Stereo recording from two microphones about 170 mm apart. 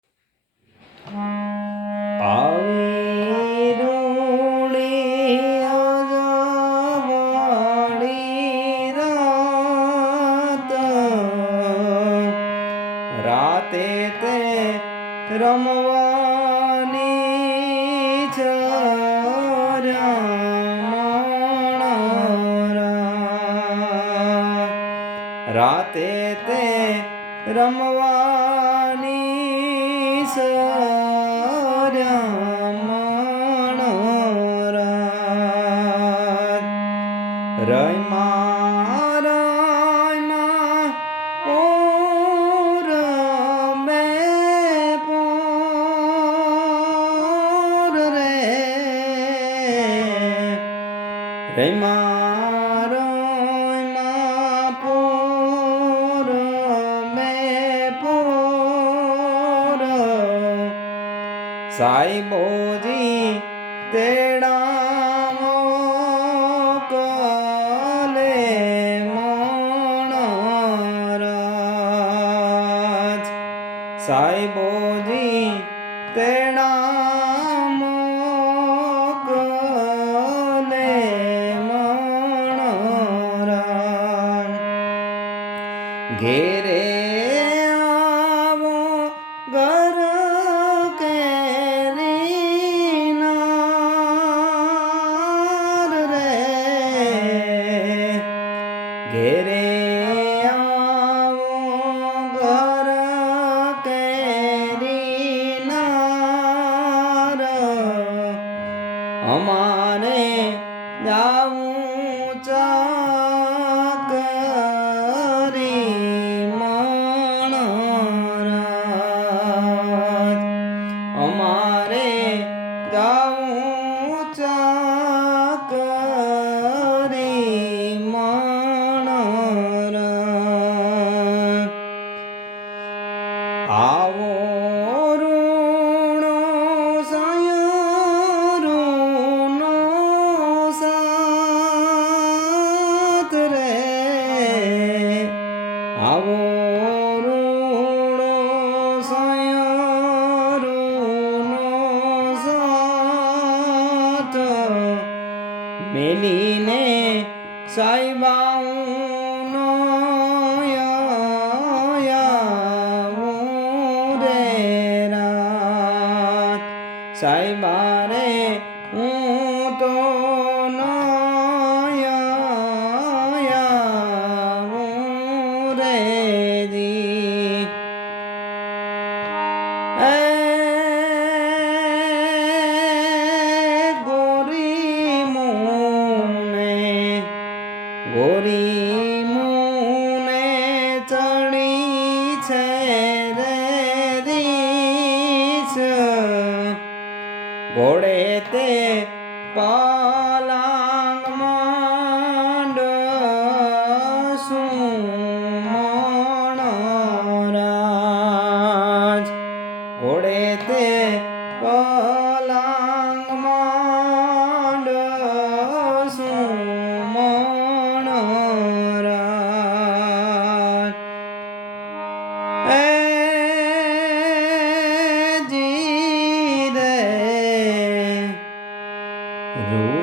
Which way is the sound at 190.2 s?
55° right (ahead or behind).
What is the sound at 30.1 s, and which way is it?
Music, 45° right (ahead or behind).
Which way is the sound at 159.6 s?
60° right (ahead or behind).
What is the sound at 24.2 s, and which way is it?
Music, 50° right (ahead or behind).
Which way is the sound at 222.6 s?
55° right (ahead or behind).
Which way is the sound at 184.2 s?
55° right (ahead or behind).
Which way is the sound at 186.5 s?
50° right (ahead or behind).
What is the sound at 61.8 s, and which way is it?
Music, 45° right (ahead or behind).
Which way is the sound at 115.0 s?
50° right (ahead or behind).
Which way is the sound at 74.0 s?
45° right (ahead or behind).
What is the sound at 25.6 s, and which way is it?
Music, 45° right (ahead or behind).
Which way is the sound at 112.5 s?
50° right (ahead or behind).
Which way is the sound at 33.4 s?
50° right (ahead or behind).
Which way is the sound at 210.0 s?
50° right (ahead or behind).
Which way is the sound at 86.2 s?
45° right (ahead or behind).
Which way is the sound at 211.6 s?
55° right (ahead or behind).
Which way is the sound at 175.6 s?
55° right (ahead or behind).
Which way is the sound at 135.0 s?
60° right (ahead or behind).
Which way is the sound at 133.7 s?
45° right (ahead or behind).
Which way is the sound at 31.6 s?
50° right (ahead or behind).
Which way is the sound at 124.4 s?
50° right (ahead or behind).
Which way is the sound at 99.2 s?
50° right (ahead or behind).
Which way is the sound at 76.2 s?
50° right (ahead or behind).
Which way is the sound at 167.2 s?
50° right (ahead or behind).